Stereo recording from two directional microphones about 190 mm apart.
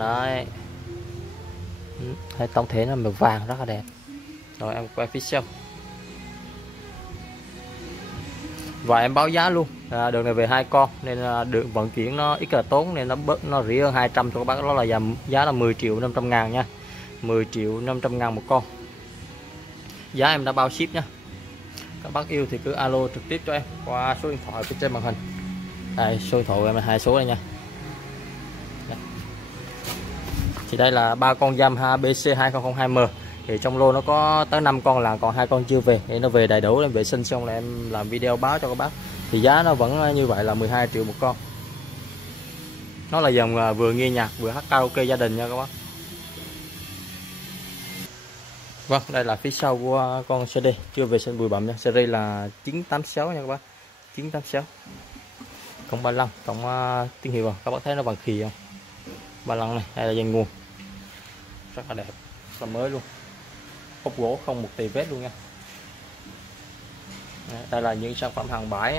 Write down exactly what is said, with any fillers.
Đấy. Thấy tổng thể là màu vàng rất là đẹp. Rồi em quay phía sau. Và em báo giá luôn. À, đường này về hai con nên là đường vận chuyển nó ít là tốn nên nó bớt nó rẻ hơn hai trăm cho các bác, đó là giá, giá là mười triệu năm trăm ngàn nha. mười triệu năm trăm ngàn một con. Giá em đã bao ship nha. Các bác yêu thì cứ alo trực tiếp cho em qua số điện thoại phía trên màn hình. Đây, số điện thoại em là hai số đây nha. Đây. Thì đây là ba con Yamaha B C hai không không hai M. Thì trong lô nó có tới năm con, là còn hai con chưa về, thì nó về đầy đủ, em vệ sinh xong là em làm video báo cho các bác. Thì giá nó vẫn như vậy là mười hai triệu một con. Nó là dòng vừa nghe nhạc vừa hát karaoke gia đình nha các bác. Vâng, đây là phía sau của con xê đê chưa vệ sinh bụi bặm nha. Series là chín tám sáu nha các bác. chín tám sáu. Cộng ba lăng, cộng uh, tiếng hiệu, các bác thấy nó bằng khì không? Ba lăng này, đây là dàn nguồn. Rất là đẹp, rất là mới luôn. Ốp gỗ không một tì vết luôn nha. Đây là những sản phẩm hàng bãi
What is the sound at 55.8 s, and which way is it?
Speech, 25° left (ahead or behind).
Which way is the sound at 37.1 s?
15° left (ahead or behind).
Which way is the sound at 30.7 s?
30° left (ahead or behind).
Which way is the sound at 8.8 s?
5° left (ahead or behind).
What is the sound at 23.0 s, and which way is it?
Speech, 5° left (ahead or behind).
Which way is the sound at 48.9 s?
5° left (ahead or behind).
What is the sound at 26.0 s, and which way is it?
Speech, 30° left (ahead or behind).